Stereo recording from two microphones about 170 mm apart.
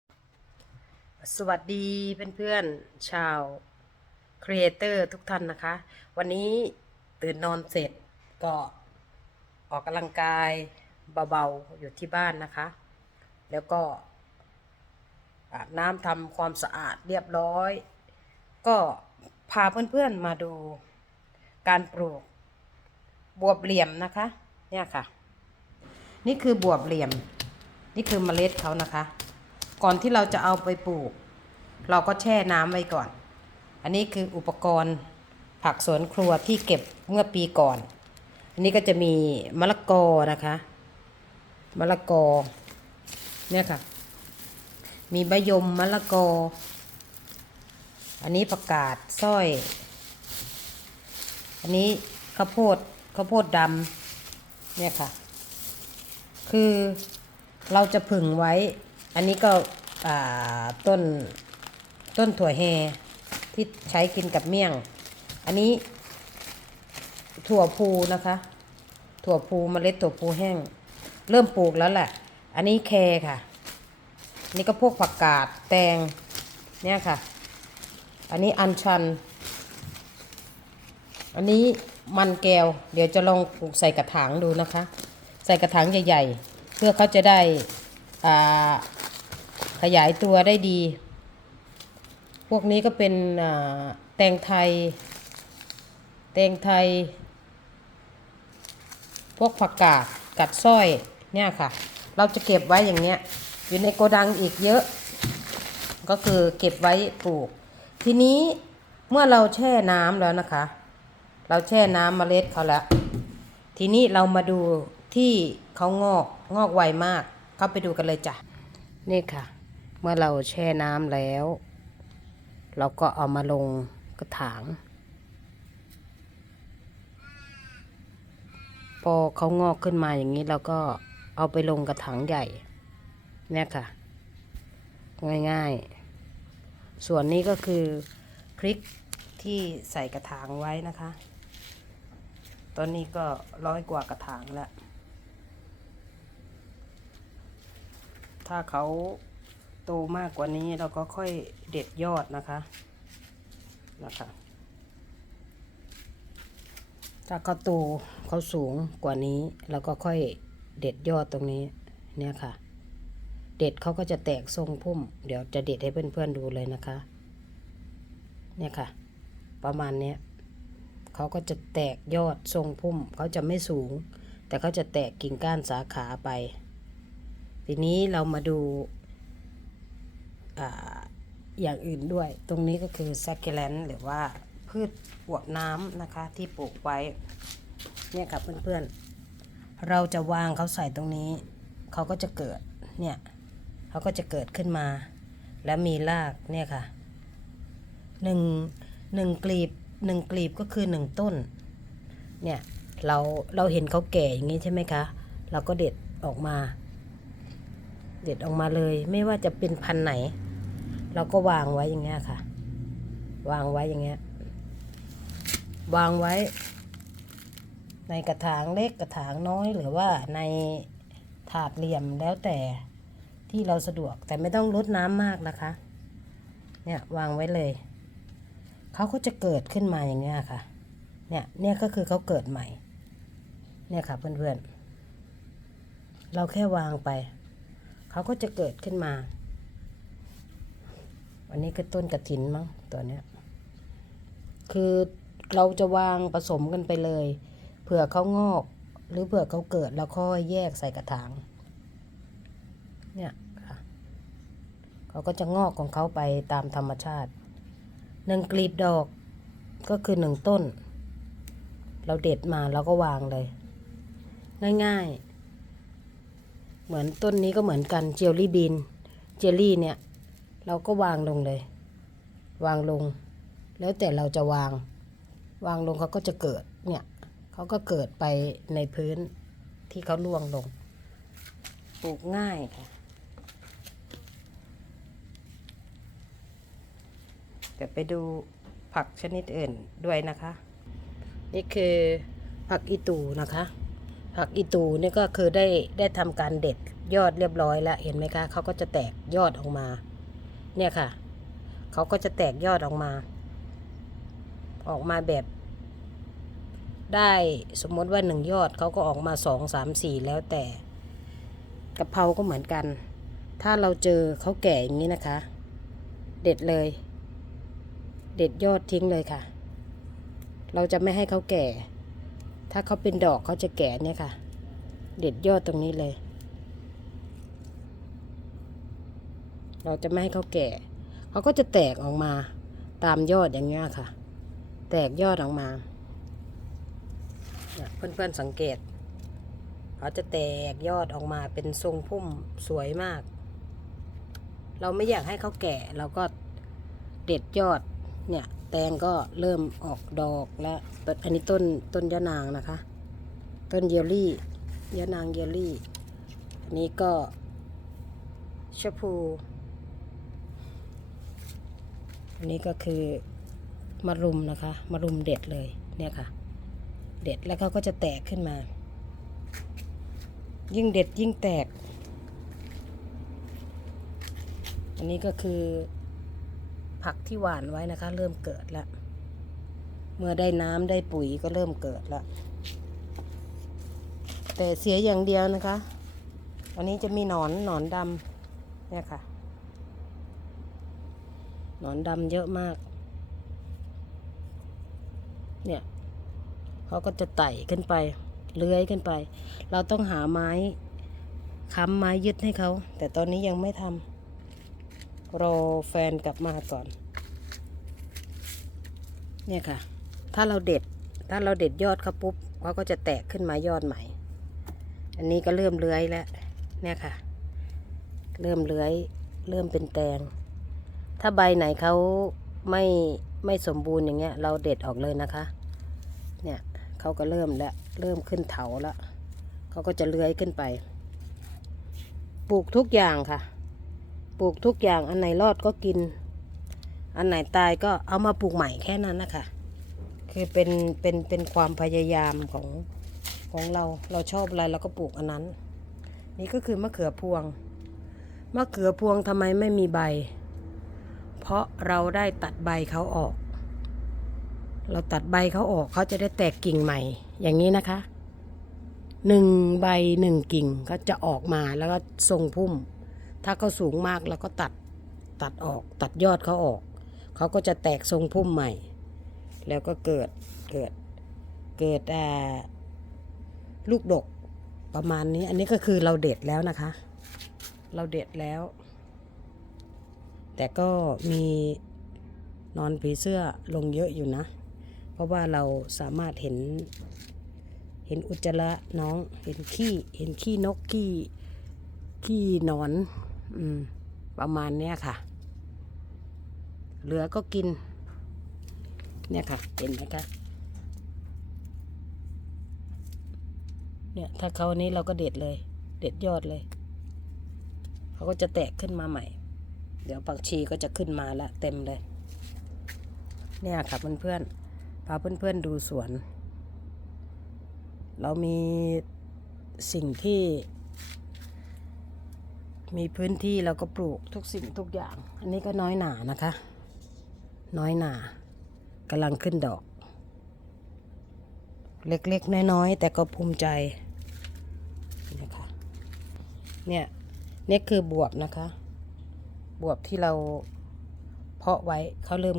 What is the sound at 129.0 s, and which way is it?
Speech, 5° left (ahead or behind).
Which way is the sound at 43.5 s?
30° left (ahead or behind).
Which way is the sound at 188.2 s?
20° left (ahead or behind).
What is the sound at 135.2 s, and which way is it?
Speech, 10° left (ahead or behind).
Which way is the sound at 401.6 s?
55° left (ahead or behind).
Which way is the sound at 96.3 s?
35° left (ahead or behind).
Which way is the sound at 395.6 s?
40° left (ahead or behind).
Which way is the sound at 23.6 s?
10° left (ahead or behind).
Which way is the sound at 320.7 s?
25° left (ahead or behind).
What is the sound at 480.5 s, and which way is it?
Speech, 35° left (ahead or behind).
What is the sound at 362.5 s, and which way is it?
Speech, 40° left (ahead or behind).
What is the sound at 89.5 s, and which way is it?
Speech, 30° left (ahead or behind).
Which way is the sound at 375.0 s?
30° left (ahead or behind).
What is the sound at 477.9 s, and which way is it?
Speech, 5° left (ahead or behind).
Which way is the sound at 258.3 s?
10° left (ahead or behind).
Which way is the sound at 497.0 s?
5° right (ahead or behind).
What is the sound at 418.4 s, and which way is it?
Speech, 10° left (ahead or behind).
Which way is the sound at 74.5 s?
15° left (ahead or behind).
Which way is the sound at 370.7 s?
35° left (ahead or behind).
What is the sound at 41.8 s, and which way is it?
A man's voice, 20° left (ahead or behind).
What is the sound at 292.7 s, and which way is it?
A woman's voice, 15° left (ahead or behind).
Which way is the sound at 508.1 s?
35° left (ahead or behind).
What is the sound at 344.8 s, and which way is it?
Speech, 5° left (ahead or behind).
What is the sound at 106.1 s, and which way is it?
Speech, 15° left (ahead or behind).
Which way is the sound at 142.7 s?
5° right (ahead or behind).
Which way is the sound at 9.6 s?
10° left (ahead or behind).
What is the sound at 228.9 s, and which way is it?
A woman's voice, 10° left (ahead or behind).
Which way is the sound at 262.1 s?
15° left (ahead or behind).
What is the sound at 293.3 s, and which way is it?
A woman's voice, 25° left (ahead or behind).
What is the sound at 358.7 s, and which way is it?
A woman's voice, 10° left (ahead or behind).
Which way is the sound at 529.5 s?
15° left (ahead or behind).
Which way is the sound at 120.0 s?
5° left (ahead or behind).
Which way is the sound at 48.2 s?
15° left (ahead or behind).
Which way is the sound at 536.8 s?
45° left (ahead or behind).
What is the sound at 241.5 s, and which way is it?
Speech, 10° left (ahead or behind).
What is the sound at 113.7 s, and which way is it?
A woman's voice, 5° left (ahead or behind).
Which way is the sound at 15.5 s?
10° left (ahead or behind).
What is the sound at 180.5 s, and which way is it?
Speech, centre (ahead or behind).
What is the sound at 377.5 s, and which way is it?
A woman's voice, 10° left (ahead or behind).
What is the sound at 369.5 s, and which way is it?
Vehicle, 65° right (ahead or behind).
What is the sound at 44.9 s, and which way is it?
Speech, 15° left (ahead or behind).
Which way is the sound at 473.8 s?
45° left (ahead or behind).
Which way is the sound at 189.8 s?
Centre (ahead or behind).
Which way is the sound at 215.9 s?
15° left (ahead or behind).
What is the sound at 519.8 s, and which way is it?
Speech, 20° left (ahead or behind).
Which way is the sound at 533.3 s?
45° left (ahead or behind).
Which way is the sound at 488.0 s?
40° left (ahead or behind).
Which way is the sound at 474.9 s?
30° left (ahead or behind).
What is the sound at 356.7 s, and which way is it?
Speech, 25° left (ahead or behind).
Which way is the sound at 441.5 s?
50° left (ahead or behind).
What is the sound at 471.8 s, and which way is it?
Speech, 35° left (ahead or behind).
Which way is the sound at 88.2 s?
30° left (ahead or behind).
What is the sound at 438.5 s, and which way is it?
Speech, 20° left (ahead or behind).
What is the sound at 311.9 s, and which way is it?
A woman's voice, 15° left (ahead or behind).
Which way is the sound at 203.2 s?
5° left (ahead or behind).